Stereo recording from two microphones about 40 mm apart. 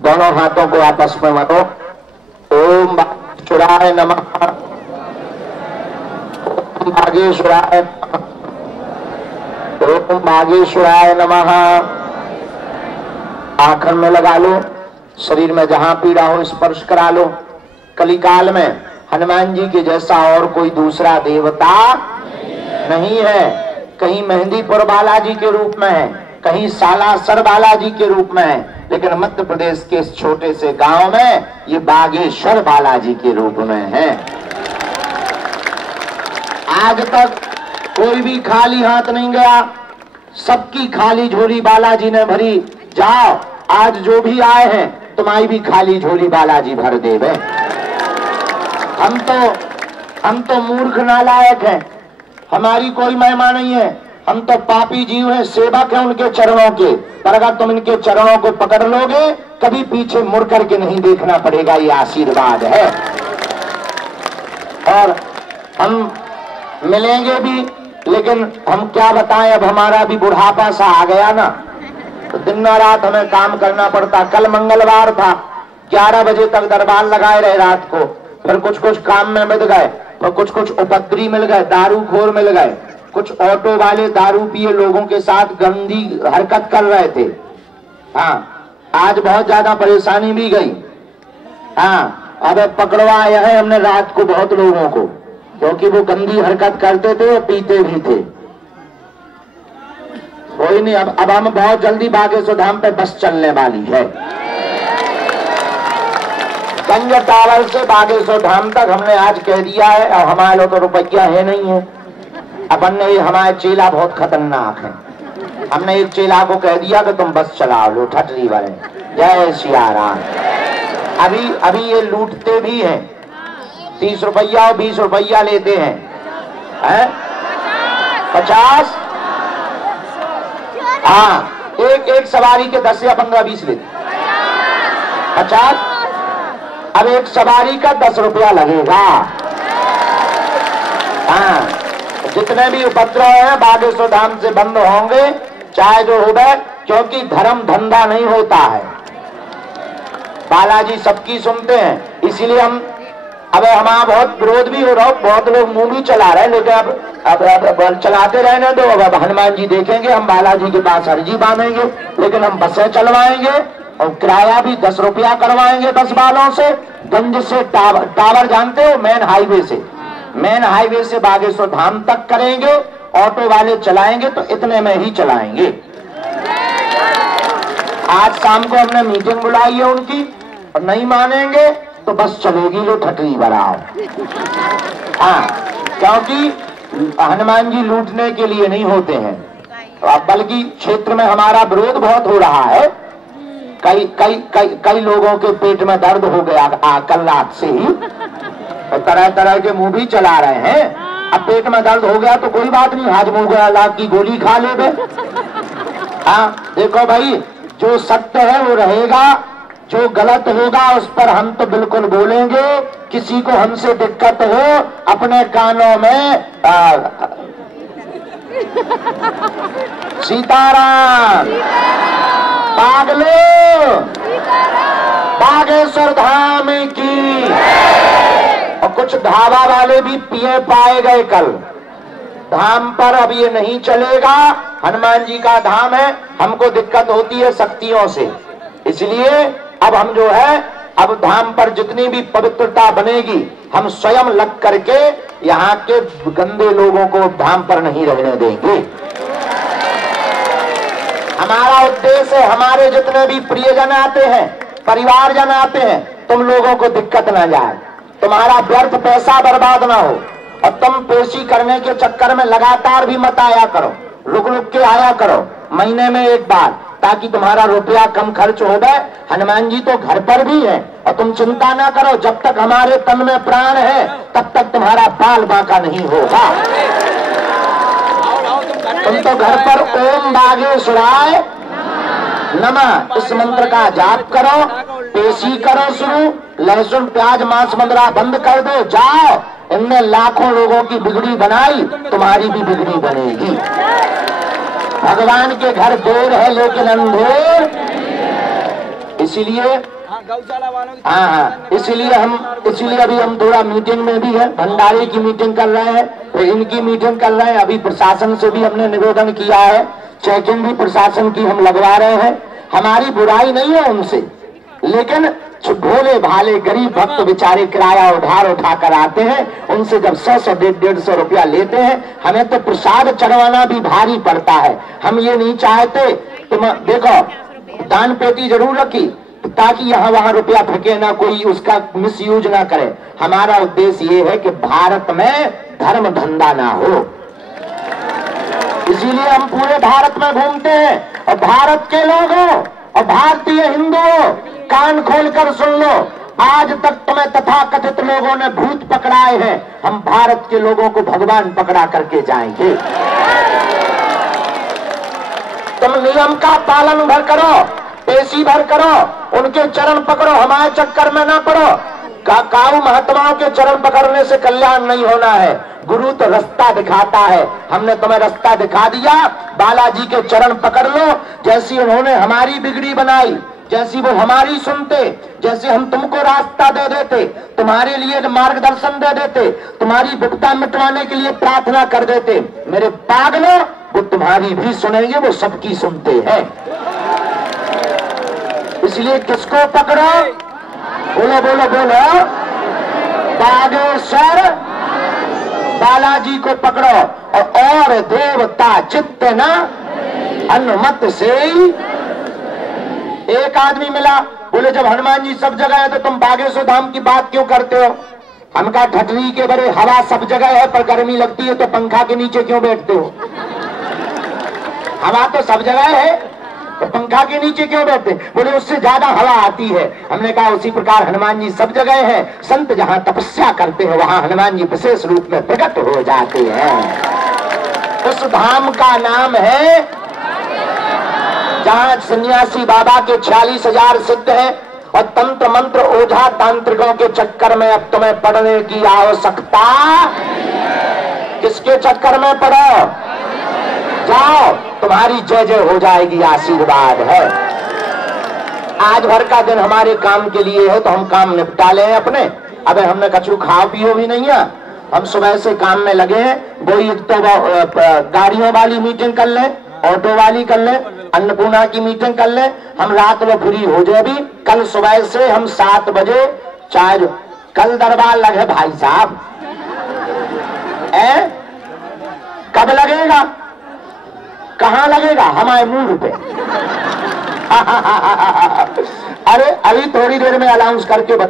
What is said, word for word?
दोनों हाथों को आपस में मरो। ओम बागेश्वराय नमः, ओम बागेश्वराय, ओम बागेश्वराय नमः। आखिर में लगा लो, शरीर में जहां पीड़ा हो स्पर्श करा लो। कलिकाल में हनुमान जी के जैसा और कोई दूसरा देवता नहीं है। कहीं मेहंदीपुर बालाजी के रूप में है, कहीं सालासर बालाजी के रूप में है, लेकिन मध्य प्रदेश के इस छोटे से गांव में ये बागेश्वर बालाजी के रूप में है। आज तक कोई भी खाली हाथ नहीं गया, सबकी खाली झोली बालाजी ने भरी। जाओ, आज जो भी आए हैं तुम्हारी भी खाली झोली बालाजी भर देवे। हम तो हम तो मूर्ख नालायक हैं, हमारी कोई महिमा नहीं है। हम तो पापी जीव हैं, सेवक हैं उनके चरणों के। पर अगर तुम इनके चरणों को पकड़ लोगे, कभी पीछे मुड़ करके नहीं देखना पड़ेगा, ये आशीर्वाद है। और हम मिलेंगे भी, लेकिन हम क्या बताएं, अब हमारा भी बुढ़ापा सा आ गया ना, तो दिन रात हमें काम करना पड़ता। कल मंगलवार था, ग्यारह बजे तक दरबार लगाए रहे रात को। फिर कुछ कुछ काम में मिल गए, और कुछ कुछ उपद्री मिल गए, दारूखोर मिल गए। कुछ ऑटो वाले दारू पिए लोगों के साथ गंदी हरकत कर रहे थे। हाँ, आज बहुत ज्यादा परेशानी भी गई। हाँ, अब पकड़वाया है हमने रात को बहुत लोगों को, क्योंकि वो गंदी हरकत करते थे और पीते भी थे। कोई नहीं, अब अब हम बहुत जल्दी बागेश्वर धाम पे बस चलने वाली है। गंज टावर से बागेश्वर धाम तक हमने आज कह दिया है। और हमारे लोग तो रुपया है नहीं है। अपन ने, हमारे चेला बहुत खतरनाक है। हमने एक चेला को कह दिया कि तुम बस चला लो, ठटरी वाले। जय सिया राम। अभी अभी ये लूटते भी हैं, तीस रुपया और बीस रुपया लेते हैं, है? पचास। हाँ, एक एक सवारी के दस या पंद्रह बीस लेते, पचास। अब एक सवारी का दस रुपया लगेगा। हाँ, जितने भी उपद्रव हैं बागेश्वर धाम से बंद होंगे, चाहे जो हो गए, क्योंकि धर्म धंधा नहीं होता है। बालाजी सबकी सुनते हैं, इसीलिए हम, अब हमारा बहुत विरोध भी हो रहा हो, बहुत लोग मुंह भी चला रहे हैं, लेकिन अब अब, अब, अब चलाते रहने दो। अब हनुमान जी देखेंगे, हम बालाजी के पास अर्जी बांधेंगे, लेकिन हम बसें चलवाएंगे और किराया भी दस रुपया करवाएंगे बस वालों से। गंज से टावर, टावर जानते हो, मेन हाईवे से, मेन हाईवे से बागेश्वर धाम तक करेंगे। ऑटो वाले चलाएंगे तो इतने में ही चलाएंगे। आज शाम को हमने मीटिंग बुलाई है उनकी, और नहीं मानेंगे तो बस चलेगी, लो ठटरी बनाओ। हाँ, क्योंकि हनुमान जी लूटने के लिए नहीं होते हैं, बल्कि क्षेत्र में हमारा विरोध बहुत हो रहा है। कई कई कई कई लोगों के पेट में दर्द हो गया आ, कल रात से ही, तरह तरह के मुंह भी चला रहे हैं। अब पेट में दर्द हो गया तो कोई बात नहीं, हाजम हो गया, लाख की गोली खा ले बे। हाँ, देखो भाई, जो सत्य है वो रहेगा, जो गलत होगा उस पर हम तो बिल्कुल बोलेंगे। किसी को हमसे दिक्कत हो, अपने कानों में आ, सीताराम, पागलो, बागेश्वर धाम की। और कुछ ढाबा वाले भी पिए पाए गए कल धाम पर। अब ये नहीं चलेगा, हनुमान जी का धाम है, हमको दिक्कत होती है शक्तियों से, इसलिए अब हम जो है, अब धाम पर जितनी भी पवित्रता बनेगी, हम स्वयं लग करके यहाँ के गंदे लोगों को धाम पर नहीं रहने देंगे। हमारा उद्देश्य है, हमारे जितने भी प्रियजन आते हैं, परिवारजन आते हैं, तुम लोगों को दिक्कत ना जाए। तुम्हारा व्यर्थ पैसा बर्बाद ना हो और तुम पेशी करने के चक्कर में लगातार भी मत आया करो, रुक रुक के आया करो, महीने में एक बार, ताकि तुम्हारा रुपया कम खर्च हो गए। हनुमान जी तो घर पर भी है और तुम चिंता ना करो, जब तक हमारे तन में प्राण है तब तक तुम्हारा बाल बांका नहीं होगा। तुम तो घर पर ओम बागेश्वराय नमः इस मंत्र का जाप करो, पेशी करो शुरू, लहसुन प्याज मांस मदिरा बंद कर दो, जाओ। इनने लाखों लोगों की बिगड़ी बनाई, तुम्हारी भी बिगड़ी बनेगी। भगवान के घर देर है लेकिन अंधेर, इसीलिए हाँ हाँ इसीलिए हम इसीलिए अभी हम थोड़ा मीटिंग में भी है, भंडारे की मीटिंग कर रहे हैं, तो इनकी मीटिंग कर रहे हैं। अभी प्रशासन से भी हमने निवेदन किया है, चेकिंग भी प्रशासन की हम लगवा रहे हैं। हमारी बुराई नहीं है उनसे, लेकिन भोले भाले गरीब भक्त बेचारे किराया उधार उठा कर आते हैं, उनसे जब सौ सौ डेढ़ डेढ़ सौ रुपया लेते हैं, हमें तो प्रसाद चढ़वाना भी भारी पड़ता है। हम ये नहीं चाहते, तुम देखो दान पेटी जरूर रखी ताकि यहाँ वहाँ रुपया फेंके ना, कोई उसका मिसयूज ना करे। हमारा उद्देश्य ये है कि भारत में धर्म धंधा ना हो, इसीलिए हम पूरे भारत में घूमते हैं। और भारत के लोगों और भारतीय हिंदुओं कान खोलकर सुन लो, आज तक तुम्हें तथाकथित लोगों ने भूत पकड़ाए हैं, हम भारत के लोगों को भगवान पकड़ा करके जाएंगे। तुम नियम का पालन भर करो, पेशी भर करो, उनके चरण पकड़ो, हमारे चक्कर में ना पड़ो। का, काऊ महात्माओं के चरण पकड़ने से कल्याण नहीं होना है, गुरु तो रास्ता दिखाता है। हमने तुम्हें रास्ता दिखा दिया, बालाजी के चरण पकड़ लो। जैसी उन्होंने हमारी बिगड़ी बनाई, जैसी वो हमारी सुनते, जैसे हम तुमको रास्ता दे देते, तुम्हारे लिए मार्गदर्शन दे देते, तुम्हारी विपदा मिटवाने के लिए प्रार्थना कर देते, मेरे पागलों वो तुम्हारी भी सुनेंगे, वो सबकी सुनते हैं। इसलिए किसको पकड़ो? बोलो बोलो बोलो, बागेश्वर बालाजी को पकड़ो। और, और देवता चित्त न अनुमत से। एक आदमी मिला, बोले जब हनुमान जी सब जगह है तो तुम बागेश्वर धाम की बात क्यों करते हो? हम कहा ठटरी के बड़े हवा सब जगह है, पर गर्मी लगती है तो पंखा के नीचे क्यों बैठते हो? हवा तो सब जगह है तो पंखा के नीचे क्यों बैठते? बोले उससे ज्यादा हवा आती है। हमने कहा उसी प्रकार हनुमान जी सब जगह है, संत जहां तपस्या करते हैं वहां हनुमान जी विशेष रूप में प्रकट हो जाते हैं। उस धाम का नाम है जहां सन्यासी बाबा के छियालीस हजार सिद्ध है और तंत्र मंत्र ओझा तांत्रिकों के चक्कर में अब तुम्हें पढ़ने की आवश्यकता। किसके चक्कर में पढ़ो? जाओ, तुम्हारी जय जय हो जाएगी, आशीर्वाद है। आज भर का दिन हमारे काम के लिए है तो हम काम निपटा ले अपने। अबे हमने कछु खाओ पियो भी नहीं है, हम सुबह से काम में लगे हैं। वही तो गाड़ियों वाली मीटिंग कर ले, ऑटो वाली कर ले, अन्नपूर्णा की मीटिंग कर ले, हम रात में फ्री हो जाए। भी कल सुबह से हम सात बजे चाय, कल दरबार लगे भाई साहब, कब लगेगा? कहाँ लगेगा? हमारे मुंह पे। अरे अभी थोड़ी देर में अनाउंस करके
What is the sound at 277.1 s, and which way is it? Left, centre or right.
Run, right.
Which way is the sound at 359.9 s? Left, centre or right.
Right.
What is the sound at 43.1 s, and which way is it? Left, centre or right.
A man's voice, right.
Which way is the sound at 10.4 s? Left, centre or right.
Centre.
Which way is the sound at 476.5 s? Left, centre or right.
Centre.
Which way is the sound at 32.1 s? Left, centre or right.
Centre.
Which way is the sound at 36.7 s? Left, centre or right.
Centre.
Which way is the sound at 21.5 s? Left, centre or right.
Right.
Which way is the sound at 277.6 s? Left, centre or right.
Right.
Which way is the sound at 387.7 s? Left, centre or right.
Right.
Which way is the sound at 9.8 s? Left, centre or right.
Centre.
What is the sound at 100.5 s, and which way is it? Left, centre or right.
A man's voice, centre.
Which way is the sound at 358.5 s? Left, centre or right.
Right.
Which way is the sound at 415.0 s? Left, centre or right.
Centre.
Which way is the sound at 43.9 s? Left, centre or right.
Centre.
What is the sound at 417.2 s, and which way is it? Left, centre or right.
A man's voice, centre.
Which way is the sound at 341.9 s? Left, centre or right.
Centre.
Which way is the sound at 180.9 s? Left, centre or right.
Centre.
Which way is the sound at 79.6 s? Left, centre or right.
Right.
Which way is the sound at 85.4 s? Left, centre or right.
Right.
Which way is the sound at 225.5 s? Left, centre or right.
Right.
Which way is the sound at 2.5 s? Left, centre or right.
Right.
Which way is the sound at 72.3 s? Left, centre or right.
Centre.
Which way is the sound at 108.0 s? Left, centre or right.
Centre.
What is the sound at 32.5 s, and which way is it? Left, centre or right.
A man's voice, right.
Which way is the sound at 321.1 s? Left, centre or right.
Right.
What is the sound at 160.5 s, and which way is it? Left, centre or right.
A man's voice, centre.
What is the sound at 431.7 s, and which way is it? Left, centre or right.
Speech, right.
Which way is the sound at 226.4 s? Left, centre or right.
Centre.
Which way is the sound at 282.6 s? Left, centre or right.
Centre.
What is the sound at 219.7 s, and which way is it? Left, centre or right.
A man's voice, centre.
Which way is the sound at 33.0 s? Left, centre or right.
Centre.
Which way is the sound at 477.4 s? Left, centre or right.
Right.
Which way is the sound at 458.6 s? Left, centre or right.
Centre.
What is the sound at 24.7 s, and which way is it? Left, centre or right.
A man's voice, right.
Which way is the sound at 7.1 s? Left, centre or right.
Centre.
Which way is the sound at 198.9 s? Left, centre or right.
Right.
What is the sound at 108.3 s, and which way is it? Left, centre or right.
A man's voice, right.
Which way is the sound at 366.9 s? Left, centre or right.
Right.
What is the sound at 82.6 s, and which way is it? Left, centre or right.
A man's voice, centre.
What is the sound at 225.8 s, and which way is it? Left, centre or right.
A man's voice, centre.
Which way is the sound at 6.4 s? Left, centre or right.
Right.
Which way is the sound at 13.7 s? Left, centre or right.
Right.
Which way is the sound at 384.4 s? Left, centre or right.
Centre.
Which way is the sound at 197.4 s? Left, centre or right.
Centre.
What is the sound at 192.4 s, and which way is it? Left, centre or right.
Speech, right.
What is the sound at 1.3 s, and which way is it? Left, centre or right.
A man's voice, right.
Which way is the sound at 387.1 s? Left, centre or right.
Right.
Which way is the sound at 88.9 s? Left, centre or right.
Right.